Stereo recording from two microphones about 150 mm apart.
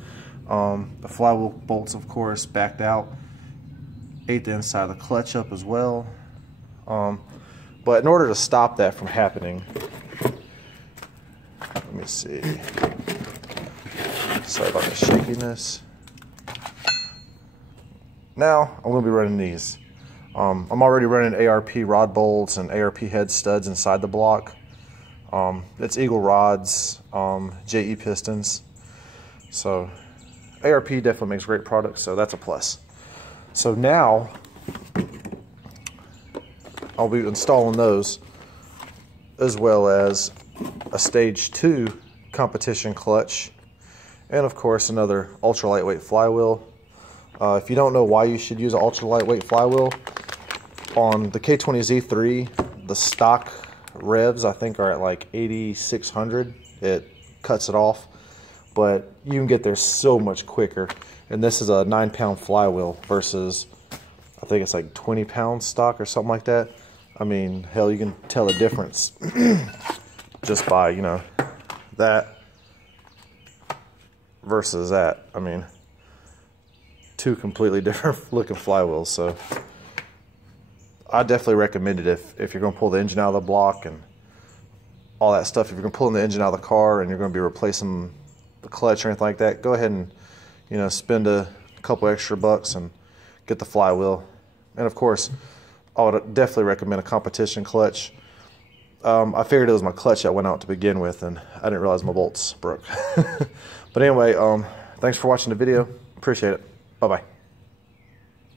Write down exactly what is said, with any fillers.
Um, the flywheel bolts, of course, backed out. Ate the inside of the clutch up as well. Um, but in order to stop that from happening, let me see. Sorry about the shakiness. Now I'm going to be running these. Um, I'm already running A R P rod bolts and A R P head studs inside the block. Um, it's Eagle rods, um, J E pistons. So A R P definitely makes great products, so that's a plus. So now I'll be installing those, as well as a stage two competition clutch, and of course another ultra lightweight flywheel. Uh, if you don't know why you should use an ultra lightweight flywheel, on the K twenty Z three, the stock revs I think are at like eighty-six hundred. It cuts it off, but you can get there so much quicker. And this is a nine pound flywheel versus I think it's like twenty pound stock or something like that. I mean, hell, you can tell the difference just by, you know, that versus that. I mean, two completely different looking flywheels. So I definitely recommend it if, if you're going to pull the engine out of the block and all that stuff. If you're going to pull the engine out of the car and you're going to be replacing the clutch or anything like that, go ahead and, you know, spend a couple extra bucks and get the flywheel. And of course, I would definitely recommend a competition clutch. Um, I figured it was my clutch that went out to begin with, and I didn't realize my bolts broke. But anyway, um, thanks for watching the video. Appreciate it. Bye-bye.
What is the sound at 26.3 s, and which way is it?
Speech, 20° left (ahead or behind).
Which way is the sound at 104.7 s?
15° left (ahead or behind).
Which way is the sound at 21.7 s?
10° right (ahead or behind).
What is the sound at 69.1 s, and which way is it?
Speech, 60° left (ahead or behind).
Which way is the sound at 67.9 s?
10° left (ahead or behind).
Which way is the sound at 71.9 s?
25° right (ahead or behind).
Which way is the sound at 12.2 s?
20° left (ahead or behind).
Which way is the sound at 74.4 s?
20° right (ahead or behind).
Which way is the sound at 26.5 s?
5° right (ahead or behind).